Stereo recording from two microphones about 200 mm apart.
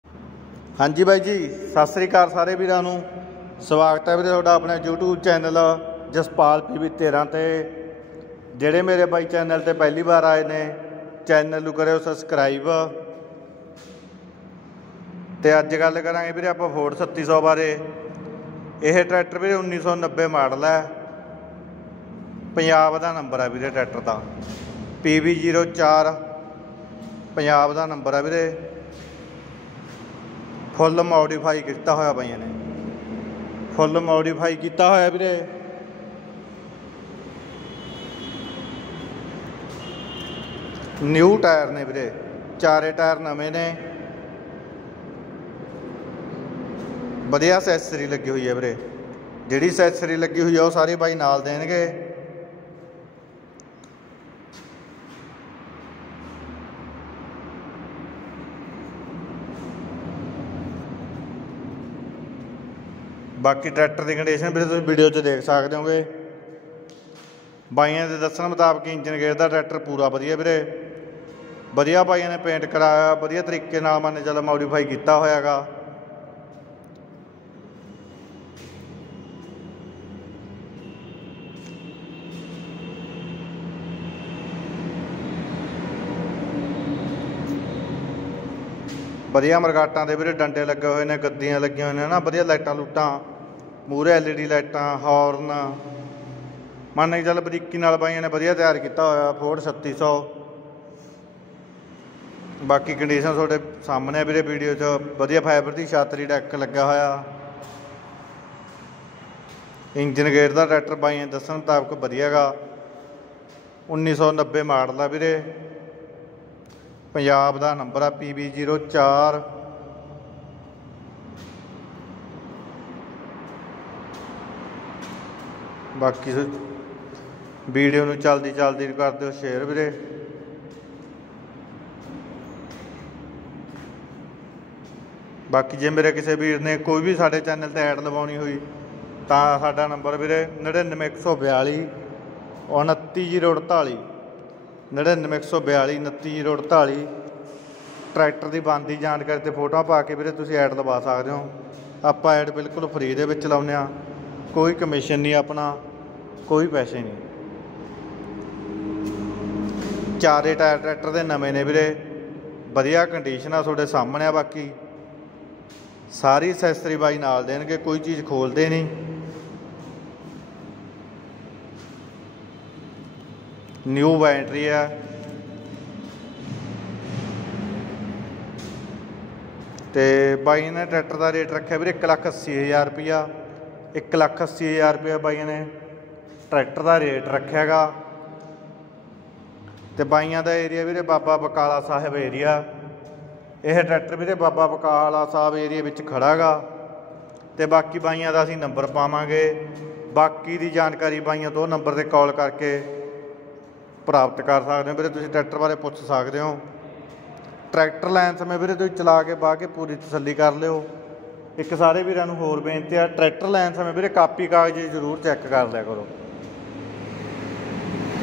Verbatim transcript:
हाँ जी बाई जी, सत श्री अकाल सारे वीरां नूं। स्वागत है वीरे तुहाडा अपने YouTube channel Jaspal P V तेरह ते। जिहड़े मेरे बाई चैनल ते पहली बार आए ने, चैनल नूं करिओ सबसक्राइब। ते अज गल करांगे वीरे आपां फोर्ड सत्ती सौ बारे। यह ट्रैक्टर वीरे उन्नीस सौ नब्बे मॉडल है, पंजाब का नंबर है वीरे ट्रैक्टर का, पी वी जीरो चार पंजाब का नंबर है वीरे। फुल मॉडिफाई किया होया भाई ने, फुल मॉडिफाई किया होया वीरे। न्यू टायर ने वीरे, चारे टायर नवे ने, वधिया असैसरी लगी हुई है वीरे। जिहड़ी असैसरी लगी हुई है वो सारी भाई नाल देणगे। बाकी ट्रैक्टर की कंडीशन भी तुम वीडियो च देख सकते होगे। बाइयां के दस्सण मुताबिक इंजन गेयर का ट्रैक्टर पूरा वधिया वीरे, वधिया बाइयां ने पेंट कराया, वधिया तरीके नाल मान चलो मॉडिफाई किया होयागा। वधिया मरगाटां दे वीरे डंडे लगे हुए हैं, गद्दियां लगी हुई ने ना, वधिया लाइटां लूटां मूहरे एल ई डी लाइटां, हॉर्न मान के चल बरीकी नाल बाइयां ने वधिया तैयार किया होया फोर्ड सत्ती सौ। बाकी कंडीशन थोड़े सामने वीरे वीडियो च। वधिया फाइबर की छातरी डैक लगा होया। इंजन गेयर का ट्रैक्टर बाइयां दस्सण मुताबिक वधिया गा। उन्नीस सौ नब्बे मॉडल है वीरे, पंजाब का नंबर है, पी वी जीरो चार। बाकी वीडियो नूं चलदी चलदी कर दिओ शेयर वीरे। बाकी जे मेरे किसी वीर ने कोई भी साडे चैनल ते ऐड लवाउणी हुई तां साडा नंबर वीरे नड़िनवे एक सौ बयाली उनत्ती जीरो अड़ताली, नड़िनवे एक सौ बयाली उनत्ती जीरो अड़ताली। ट्रैक्टर की बनती जानकारी ते फोटो पा के वीरे तुसीं ऐड लवा सकते हो। आपां ऐड बिल्कुल फ्री दे विच लाउने आ, कोई कमीशन नहीं, अपना कोई पैसे नहीं। चारे टायर ट्रैक्टर के नवे ने वीरे, वधिया कंडीशन आ तुहाडे सामने आ। बाकी सारी असैसरी बाई नाल देणगे, कोई चीज़ खोलते नहीं। न्यू बैटरी है, तो बाई ने ट्रैक्टर का रेट रखा भी एक लख अस्सी हज़ार रुपया। एक लख अस्सी हज़ार रुपया बाई ने ट्रैक्टर का रेट रखा गा। तो बाइयां का एरिया भी बाबा बकाला साहिब एरिया। यह ट्रैक्टर भी बाबा बकाला साहिब एरिया में खड़ा गा। तो बाकी बाइयां का असीं नंबर पावांगे। बाकी की जानकारी बाइयां तो नंबर पर कॉल करके प्राप्त कर सकते हो वीरे। तुसीं ट्रैक्टर बारे पुछ सकते हो। ट्रैक्टर लैन समय वीरे तुसीं चला के बाह के पूरी तसल्ली कर लिओ। एक सारे वीरां नूं होर बेनती है, ट्रैक्टर लैन समय वीरे कापी कागज़ जरूर चैक कर लिया करो।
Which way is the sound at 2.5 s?
15° left (ahead or behind).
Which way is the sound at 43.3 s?
15° left (ahead or behind).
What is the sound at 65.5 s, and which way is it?
A man's voice, 15° left (ahead or behind).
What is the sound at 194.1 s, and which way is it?
A man's voice, 15° left (ahead or behind).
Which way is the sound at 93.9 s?
15° left (ahead or behind).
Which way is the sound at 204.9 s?
5° right (ahead or behind).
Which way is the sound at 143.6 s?
5° right (ahead or behind).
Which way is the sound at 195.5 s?
Centre (ahead or behind).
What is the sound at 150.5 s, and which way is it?
A man's voice, 15° left (ahead or behind).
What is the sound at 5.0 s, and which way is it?
A man's voice, centre (ahead or behind).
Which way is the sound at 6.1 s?
20° left (ahead or behind).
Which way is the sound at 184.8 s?
15° left (ahead or behind).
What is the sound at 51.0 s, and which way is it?
Speech, 25° left (ahead or behind).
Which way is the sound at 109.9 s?
Centre (ahead or behind).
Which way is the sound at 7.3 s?
10° right (ahead or behind).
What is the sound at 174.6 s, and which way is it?
A man's voice, 5° right (ahead or behind).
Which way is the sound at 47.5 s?
5° right (ahead or behind).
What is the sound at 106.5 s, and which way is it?
A man's voice, 20° left (ahead or behind).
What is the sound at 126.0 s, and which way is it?
Mantra, 5° right (ahead or behind).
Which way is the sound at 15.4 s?
5° right (ahead or behind).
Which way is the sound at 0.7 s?
15° left (ahead or behind).